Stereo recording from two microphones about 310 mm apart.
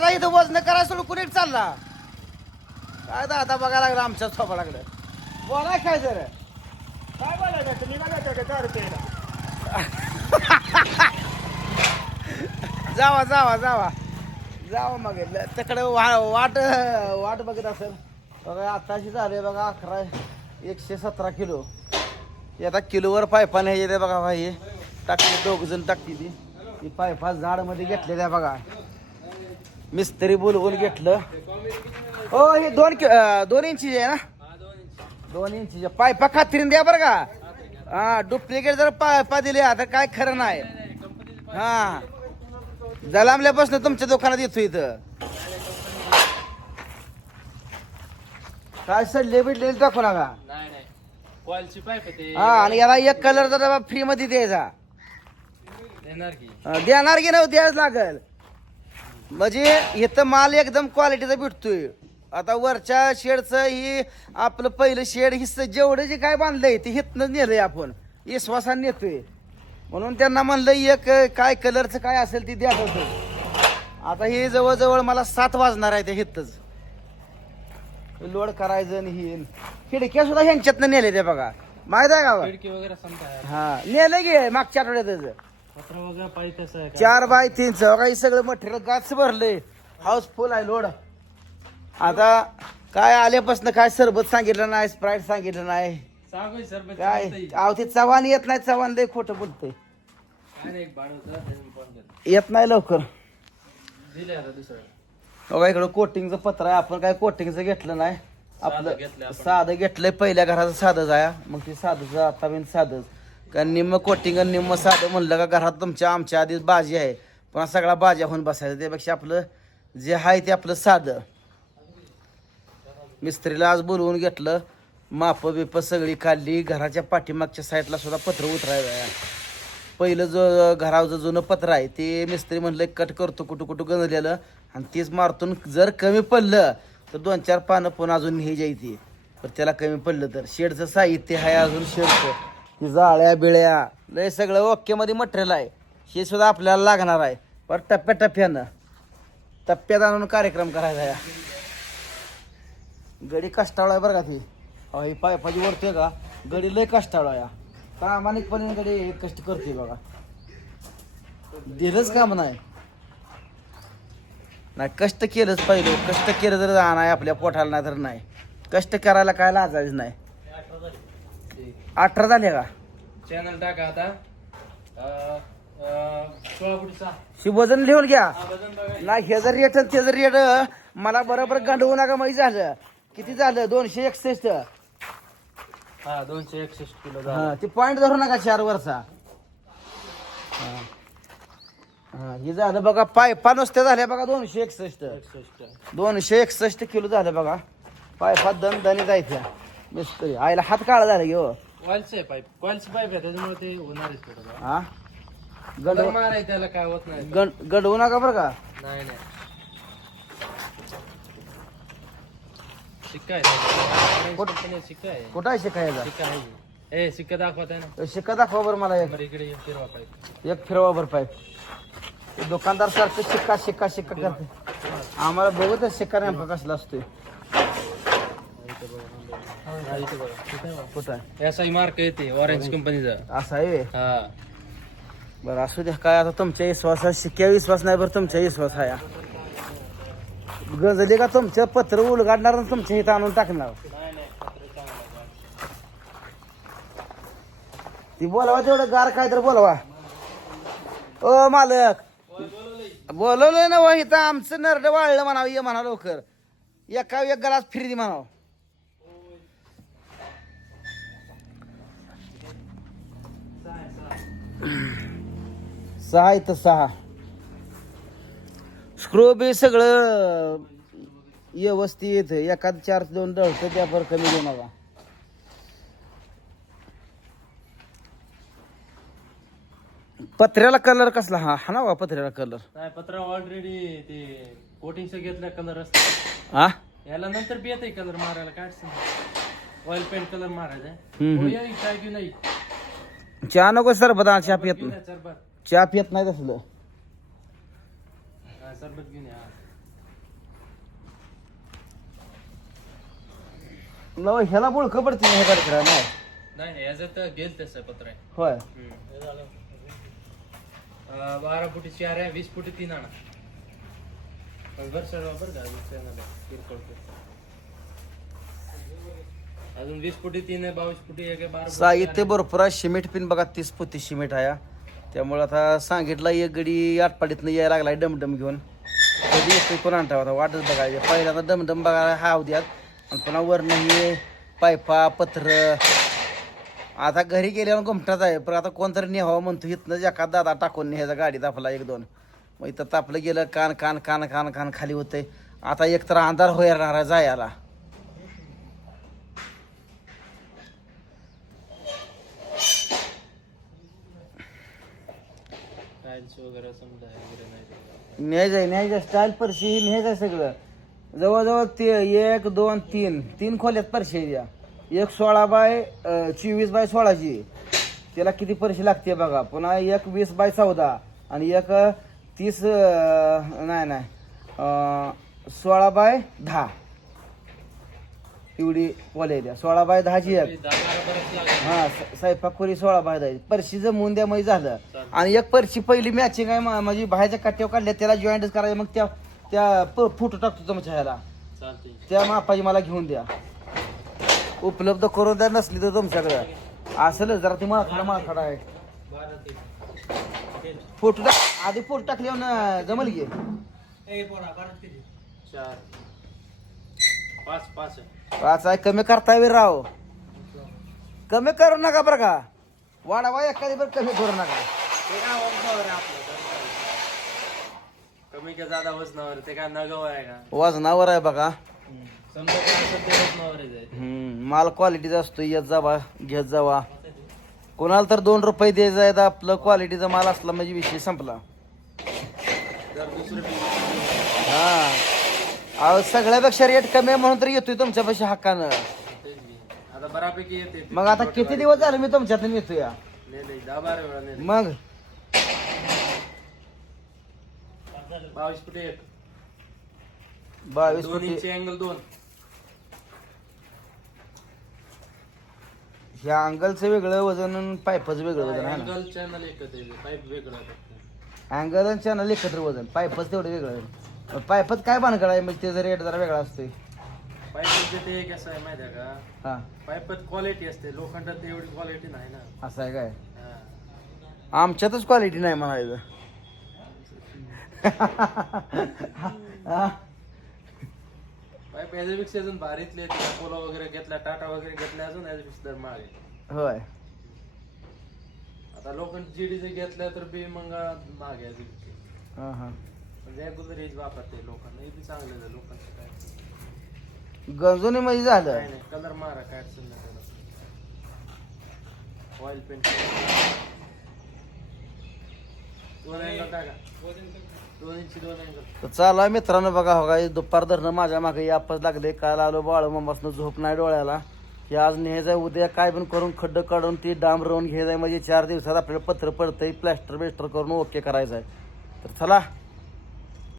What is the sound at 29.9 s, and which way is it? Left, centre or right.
A man's voice, centre.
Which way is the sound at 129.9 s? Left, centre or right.
Centre.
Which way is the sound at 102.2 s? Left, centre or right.
Centre.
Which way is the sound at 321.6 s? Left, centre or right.
Centre.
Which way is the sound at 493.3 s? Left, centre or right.
Centre.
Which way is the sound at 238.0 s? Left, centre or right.
Centre.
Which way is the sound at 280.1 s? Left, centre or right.
Centre.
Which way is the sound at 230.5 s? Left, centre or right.
Centre.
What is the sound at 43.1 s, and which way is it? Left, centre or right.
Speech, centre.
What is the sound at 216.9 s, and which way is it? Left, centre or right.
Speech, right.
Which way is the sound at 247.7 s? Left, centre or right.
Centre.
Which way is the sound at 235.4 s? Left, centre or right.
Centre.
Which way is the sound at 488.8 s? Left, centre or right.
Centre.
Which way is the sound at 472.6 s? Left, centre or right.
Centre.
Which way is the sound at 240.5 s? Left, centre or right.
Centre.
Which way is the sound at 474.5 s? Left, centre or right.
Centre.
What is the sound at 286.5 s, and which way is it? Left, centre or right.
Speech, centre.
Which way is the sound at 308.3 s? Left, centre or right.
Centre.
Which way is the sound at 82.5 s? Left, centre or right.
Right.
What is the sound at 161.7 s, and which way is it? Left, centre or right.
A man's voice, centre.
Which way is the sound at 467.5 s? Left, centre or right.
Centre.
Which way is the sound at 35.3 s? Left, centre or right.
Centre.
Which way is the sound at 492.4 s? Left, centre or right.
Centre.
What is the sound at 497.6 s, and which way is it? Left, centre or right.
Chuckle, centre.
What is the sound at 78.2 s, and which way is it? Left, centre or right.
Speech, centre.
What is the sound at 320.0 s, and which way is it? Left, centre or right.
A man's voice, right.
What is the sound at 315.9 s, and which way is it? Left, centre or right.
A man's voice, right.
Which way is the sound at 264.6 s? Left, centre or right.
Centre.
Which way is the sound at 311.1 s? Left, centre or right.
Right.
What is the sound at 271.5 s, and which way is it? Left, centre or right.
Speech, centre.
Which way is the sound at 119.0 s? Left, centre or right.
Centre.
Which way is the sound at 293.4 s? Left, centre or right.
Centre.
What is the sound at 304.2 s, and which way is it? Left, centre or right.
Speech, centre.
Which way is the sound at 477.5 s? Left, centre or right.
Centre.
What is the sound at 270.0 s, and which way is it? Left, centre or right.
Speech, centre.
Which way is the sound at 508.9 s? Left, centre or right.
Centre.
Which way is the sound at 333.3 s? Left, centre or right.
Centre.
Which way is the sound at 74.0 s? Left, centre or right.
Centre.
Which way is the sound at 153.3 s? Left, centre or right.
Centre.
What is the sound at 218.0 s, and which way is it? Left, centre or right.
Speech, centre.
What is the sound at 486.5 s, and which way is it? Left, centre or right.
Chuckle, centre.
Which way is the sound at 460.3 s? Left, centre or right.
Centre.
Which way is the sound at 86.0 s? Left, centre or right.
Right.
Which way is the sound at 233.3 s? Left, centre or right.
Centre.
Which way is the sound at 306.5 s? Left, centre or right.
Right.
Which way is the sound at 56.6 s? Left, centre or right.
Centre.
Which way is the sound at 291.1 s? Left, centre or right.
Centre.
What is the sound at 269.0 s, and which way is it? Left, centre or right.
A man's voice, centre.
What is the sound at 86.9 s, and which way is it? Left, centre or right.
Speech, centre.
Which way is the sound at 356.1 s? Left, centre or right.
Right.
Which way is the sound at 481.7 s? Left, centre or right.
Centre.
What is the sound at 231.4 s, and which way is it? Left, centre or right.
Speech, right.